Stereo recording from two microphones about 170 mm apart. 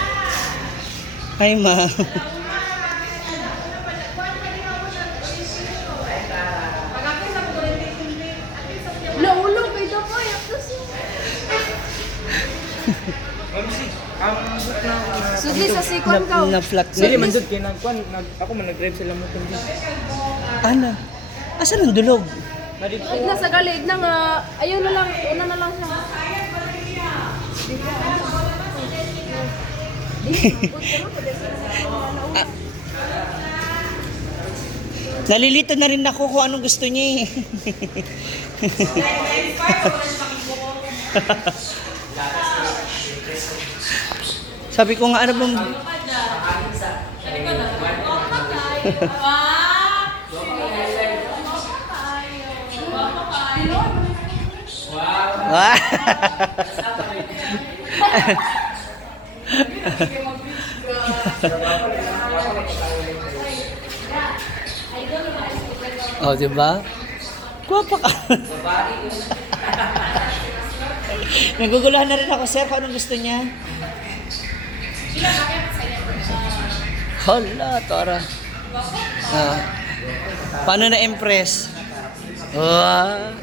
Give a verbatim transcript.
Hi, ma'am. Naulo kay daw ay atos. Mamsi, ang but na sudli sa sikon ka. Na flat. Dili man jud kay nagkuan, nag ako man nag-drive sila mo kundi. Ana. Asa nang dulog? Igna sa gali, igna nga ayun na lang, una na lang siya. ah. Nalilito na rin ako kung anong gusto niya eh. Sabi ko nga ano bang Wah. Oh, diba? Guwapa ka. Naguguluhan na rin ako, sir, kung anong gusto niya. Hala, Tora. Ah. Paano na-impress? Wow.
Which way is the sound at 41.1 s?
40° left (ahead or behind).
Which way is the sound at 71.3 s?
45° left (ahead or behind).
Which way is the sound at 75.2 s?
25° left (ahead or behind).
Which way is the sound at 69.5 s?
55° left (ahead or behind).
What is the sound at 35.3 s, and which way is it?
A man's voice, 40° left (ahead or behind).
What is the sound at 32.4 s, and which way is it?
Speech, 60° left (ahead or behind).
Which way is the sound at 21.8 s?
65° left (ahead or behind).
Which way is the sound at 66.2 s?
30° left (ahead or behind).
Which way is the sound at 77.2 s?
25° left (ahead or behind).